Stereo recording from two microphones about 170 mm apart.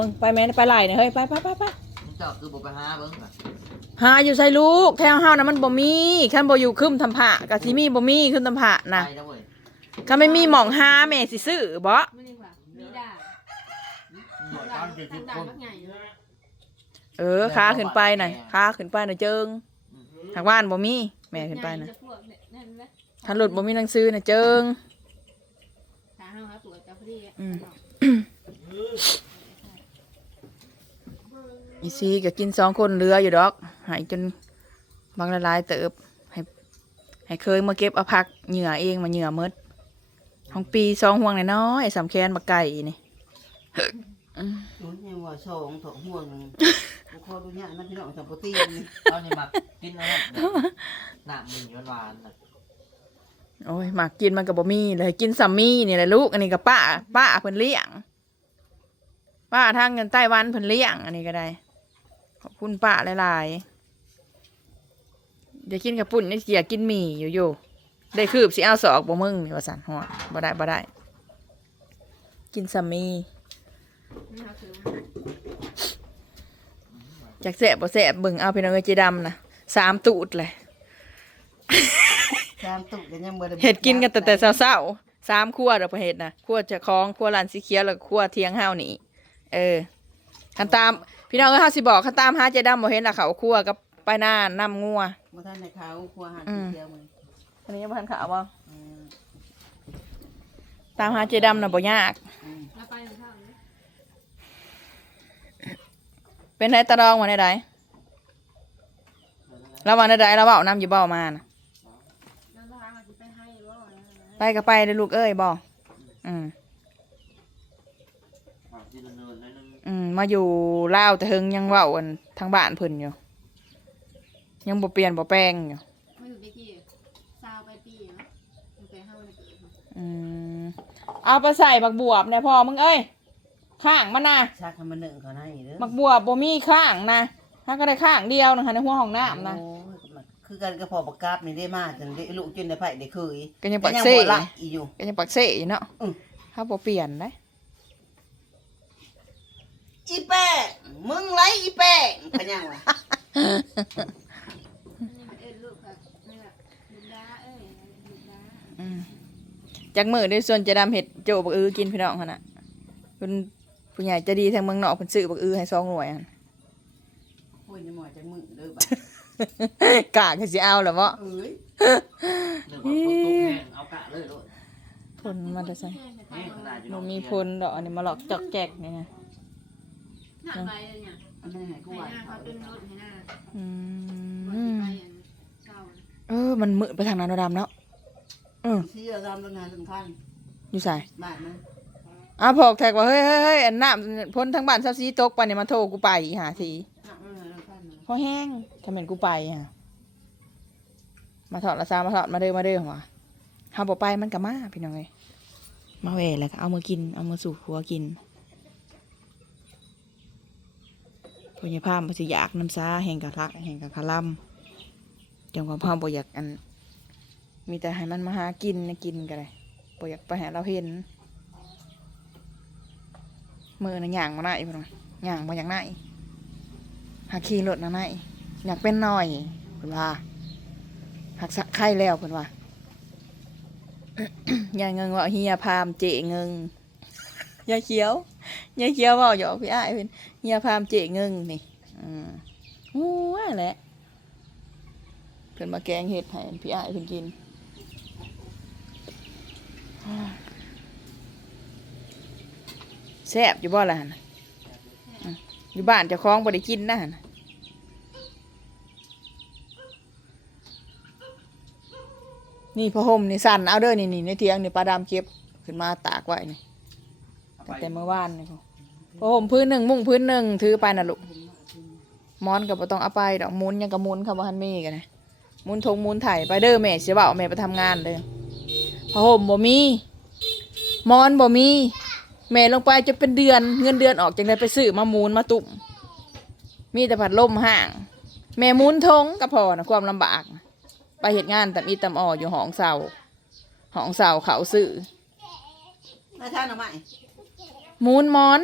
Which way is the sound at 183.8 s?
15° left (ahead or behind).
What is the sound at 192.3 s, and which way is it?
Speech, 15° left (ahead or behind).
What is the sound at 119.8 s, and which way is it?
Speech, 15° left (ahead or behind).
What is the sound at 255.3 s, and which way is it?
A man's voice, 20° left (ahead or behind).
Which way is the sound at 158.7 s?
10° left (ahead or behind).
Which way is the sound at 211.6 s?
45° left (ahead or behind).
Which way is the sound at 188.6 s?
15° left (ahead or behind).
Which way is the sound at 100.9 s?
5° left (ahead or behind).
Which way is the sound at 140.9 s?
10° left (ahead or behind).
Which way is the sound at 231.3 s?
15° left (ahead or behind).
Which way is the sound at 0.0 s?
35° left (ahead or behind).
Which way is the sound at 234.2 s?
20° left (ahead or behind).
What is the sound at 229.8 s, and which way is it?
Speech, 15° left (ahead or behind).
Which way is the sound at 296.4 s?
5° right (ahead or behind).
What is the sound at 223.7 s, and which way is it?
A woman's voice, 15° left (ahead or behind).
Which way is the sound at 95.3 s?
5° right (ahead or behind).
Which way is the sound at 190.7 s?
15° left (ahead or behind).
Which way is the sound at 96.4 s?
15° left (ahead or behind).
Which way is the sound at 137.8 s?
30° left (ahead or behind).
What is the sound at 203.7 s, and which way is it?
A woman's voice, 10° left (ahead or behind).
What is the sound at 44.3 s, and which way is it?
Speech, 25° left (ahead or behind).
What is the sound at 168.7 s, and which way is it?
A woman's voice, 20° left (ahead or behind).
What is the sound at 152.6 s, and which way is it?
Speech, 20° left (ahead or behind).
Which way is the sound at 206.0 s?
50° left (ahead or behind).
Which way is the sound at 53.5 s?
20° left (ahead or behind).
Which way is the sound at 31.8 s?
20° left (ahead or behind).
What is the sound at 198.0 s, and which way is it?
A woman's voice, 35° left (ahead or behind).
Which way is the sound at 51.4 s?
30° left (ahead or behind).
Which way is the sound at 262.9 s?
15° left (ahead or behind).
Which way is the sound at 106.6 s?
15° left (ahead or behind).